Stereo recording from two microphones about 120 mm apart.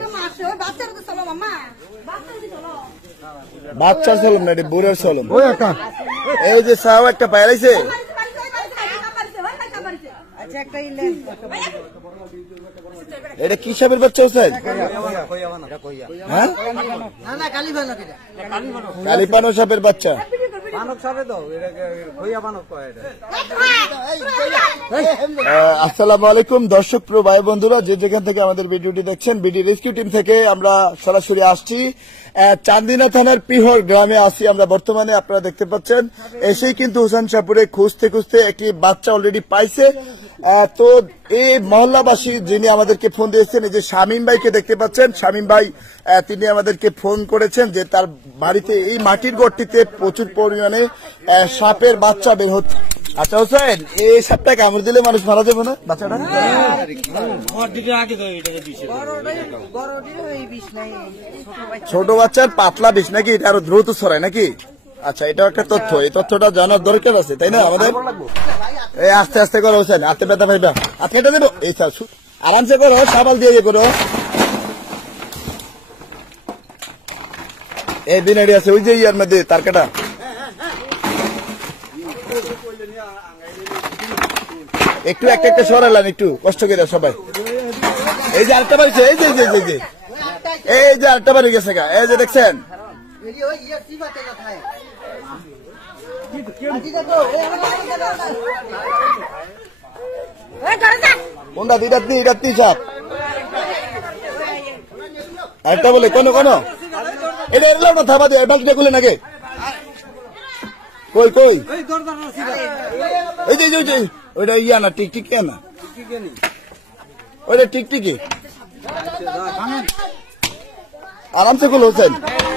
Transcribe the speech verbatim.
বাচ্চা চলম না, বুড়ের চলম। এই যে সাহেব একটা পাইলাইছে, এটা কি সাপের বাচ্চা হচ্ছে? কালীপানো সাপের বাচ্চা। আসসালামু আলাইকুম দর্শক প্রিয় ভাই বন্ধুরা, যে যেখান থেকে আমাদের ভিডিওটি দেখছেন, বিডি রেস্কিউ টিম থেকে আমরা সরাসরি আসছি চান্দিনা থানার পিহর গ্রামে আসি আমরা বর্তমানে। আপনারা দেখতে পাচ্ছেন এসেই কিন্তু হুসেন শাহপুরে খুঁজতে খুঁজতে একটি বাচ্চা অলরেডি পাইছে। তো এই মহল্লাবাসী যিনি আমাদেরকে ফোন দিয়েছেন, এই যে শামীম ভাইকে দেখতে পাচ্ছেন, শামীম ভাই তিনি আমাদেরকে ফোন করেছেন যে তার বাড়িতে এই মাটির গর্তিতে প্রচুর পরিমাণে সাপের বাচ্চা বের হচ্ছে। আচ্ছা হোসেন, এই সাপটা কামড় দিলে মানুষ মারা যাবে না? বাচ্চাটা ছোট বাচ্চার পাতলা বিষ নাকি, এটা আরো দ্রুত ছড়ায় নাকি? আচ্ছা, এটা একটা তথ্য, এই তথ্যটা জানার দরকার আছে তাই না আমাদের? এই আস্তে আস্তে করো হোসেন, হাতে ব্যথা পাইবা, হাতে এটা দেবো, এই আরামসে করো, সাবাল দিয়ে ইয়ে করো। এই বিনাড়ি আছে ওই যে ইয়ার মধ্যে তার কাটা। একটু একটা একটা সরালাম, একটু কষ্ট করে সবাই। এই যে আরেকটা বাড়িছে, এই যে এই যে এই যে আরেকটা বাড়ি গেছে গা, এই যে দেখছেন। কোনটা? দুইটা দুইটা তিন সাপ একটা বলে কোন কোন এটা এলাম না, থাবা দিয়ে বালতিটা খুলে নাকি? কই কই এই যে ওই যে ওইটা ইয়া না, টিকটিক না, ওইটা টিকটিকি। আরামসে খুলে হোসেন।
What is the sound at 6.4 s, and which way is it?
Speech, 35° left (ahead or behind).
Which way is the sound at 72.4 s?
60° left (ahead or behind).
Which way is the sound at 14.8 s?
20° right (ahead or behind).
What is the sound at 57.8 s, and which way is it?
A man's voice, 70° left (ahead or behind).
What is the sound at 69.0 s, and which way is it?
Speech, 30° left (ahead or behind).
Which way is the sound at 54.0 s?
55° left (ahead or behind).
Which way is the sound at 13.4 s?
45° left (ahead or behind).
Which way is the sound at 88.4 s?
60° left (ahead or behind).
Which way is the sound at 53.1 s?
15° left (ahead or behind).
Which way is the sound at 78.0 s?
55° left (ahead or behind).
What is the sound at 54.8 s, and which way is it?
Speech, 35° left (ahead or behind).